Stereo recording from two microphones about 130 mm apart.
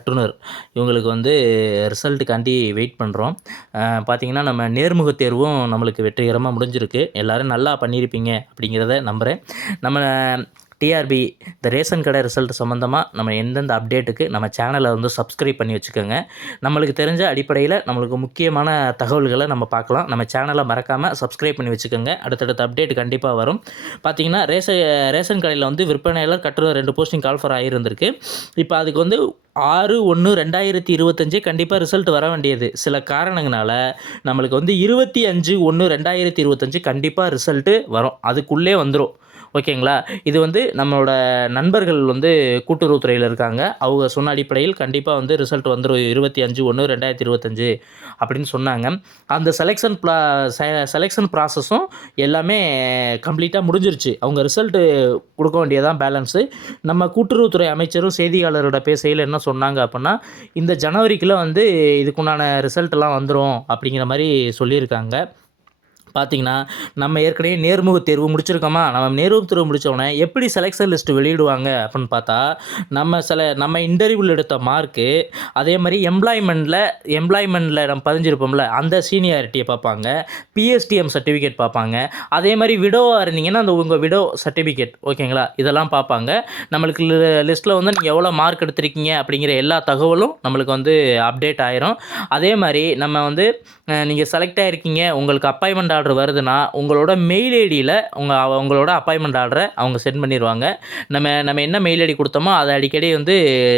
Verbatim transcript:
கட்டுனர் இவங்களுக்கு வந்து ரிசல்ட்டுக்காண்டி வெயிட் பண்ணுறோம். பார்த்திங்கன்னா நம்ம நேர்முக தேர்வும் நம்மளுக்கு வெற்றிகரமாக முடிஞ்சிருக்கு. எல்லோரும் நல்லா பண்ணியிருப்பீங்க அப்படிங்கிறத நம்புகிறேன். நம்ம டிஆர்பி இந்த ரேஷன் கடை ரிசல்ட் சம்மந்தமாக நம்ம எந்தெந்த அப்டேட்டுக்கு நம்ம சேனலை வந்து சப்ஸ்கிரைப் பண்ணி வச்சுக்கோங்க. நம்மளுக்கு தெரிஞ்ச அடிப்படையில் நம்மளுக்கு முக்கியமான தகவல்களை நம்ம பார்க்கலாம். நம்ம சேனலை மறக்காமல் சப்ஸ்கிரைப் பண்ணி வச்சுக்கோங்க. அடுத்தடுத்த அப்டேட் கண்டிப்பாக வரும். பார்த்திங்கன்னா ரேஷ ரேஷன் கடையில் வந்து விற்பனையாளர் கட்டுற ரெண்டு போஸ்டிங் கால்ஃபர் ஆகியிருந்திருக்கு. இப்போ அதுக்கு வந்து ஆறு ஒன்று ரெண்டாயிரத்தி இருபத்தஞ்சு கண்டிப்பாக ரிசல்ட் வர வேண்டியது. சில காரணங்களால் நம்மளுக்கு வந்து இருபத்தி அஞ்சு ஒன்று ரெண்டாயிரத்தி இருபத்தஞ்சு கண்டிப்பாக ரிசல்ட்டு வரும். அதுக்குள்ளே வந்துடும். ஓகேங்களா? இது வந்து நம்மளோட நண்பர்கள் வந்து கூட்டுறவுத்துறையில் இருக்காங்க. அவங்க சொன்ன அடிப்படையில் கண்டிப்பாக வந்து ரிசல்ட் வந்துடும் இருபத்தி அஞ்சு ஒன்று ரெண்டாயிரத்தி இருபத்தஞ்சு அப்படின்னு சொன்னாங்க. அந்த செலெக்ஷன் ப்ளா செலெக்ஷன் ப்ராசஸும் எல்லாமே கம்ப்ளீட்டாக முடிஞ்சிருச்சு. அவங்க ரிசல்ட்டு கொடுக்க வேண்டியதான் பேலன்ஸு. நம்ம கூட்டுறவுத்துறை அமைச்சரும் செய்தியாளரோட பேசையில் என்ன சொன்னாங்க அப்படின்னா, இந்த ஜனவரிக்குள்ளே வந்து இதுக்குண்டான ரிசல்ட்டெல்லாம் வந்துடும் அப்படிங்கிற மாதிரி சொல்லியிருக்காங்க. பார்த்திங்கன்னா நம்ம ஏற்கனவே நேர்முக தேர்வு முடிச்சிருக்கோமா. நம்ம நேர்முக தேர்வு முடித்தோடனே எப்படி செலெக்ஷன் லிஸ்ட்டு வெளியிடுவாங்க அப்படின்னு பார்த்தா, நம்ம சில நம்ம இன்டர்வியூவில் எடுத்த மார்க்கு, அதே மாதிரி எம்ப்ளாய்மெண்ட்டில் எம்ப்ளாய்மெண்ட்டில் நம்ம பதிஞ்சிருப்போம்ல அந்த சீனியாரிட்டியை பார்ப்பாங்க. பிஎஸ்டிஎம் சர்டிஃபிகேட் பார்ப்பாங்க. அதே மாதிரி விடோவாக இருந்தீங்கன்னா அந்த உங்கள் விடோ சர்டிஃபிகேட், ஓகேங்களா, இதெல்லாம் பார்ப்பாங்க. நம்மளுக்கு லிஸ்ட்டில் வந்து நீங்கள் எவ்வளோ மார்க் எடுத்திருக்கீங்க அப்படிங்கிற எல்லா தகவலும் நம்மளுக்கு வந்து அப்டேட் ஆயிரும். அதே மாதிரி நம்ம வந்து நீங்கள் செலக்ட் ஆகிருக்கீங்க, உங்களுக்கு அப்பாயின்மெண்ட் ஆர்டர் வருதுன்னா உங்களோட மெயில் ஐடியில் உங்கள் உங்களோட அப்பாயின்மெண்ட் ஆர்டரை அவங்க சென்ட் பண்ணிடுவாங்க. நம்ம நம்ம என்ன மெயில் ஐடி கொடுத்தோமோ அதை அடிக்கடி வந்து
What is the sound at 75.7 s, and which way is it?
Speech, 25° right (ahead or behind).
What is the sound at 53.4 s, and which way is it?
Speech, 40° right (ahead or behind).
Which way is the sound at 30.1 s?
35° right (ahead or behind).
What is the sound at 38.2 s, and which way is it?
Speech, 25° right (ahead or behind).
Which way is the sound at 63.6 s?
30° right (ahead or behind).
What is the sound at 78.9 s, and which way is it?
Speech, 35° right (ahead or behind).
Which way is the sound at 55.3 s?
25° right (ahead or behind).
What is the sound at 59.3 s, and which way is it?
Speech, 10° right (ahead or behind).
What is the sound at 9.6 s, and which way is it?
Speech, 15° right (ahead or behind).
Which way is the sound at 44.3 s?
45° right (ahead or behind).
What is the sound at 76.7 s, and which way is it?
Speech, 15° right (ahead or behind).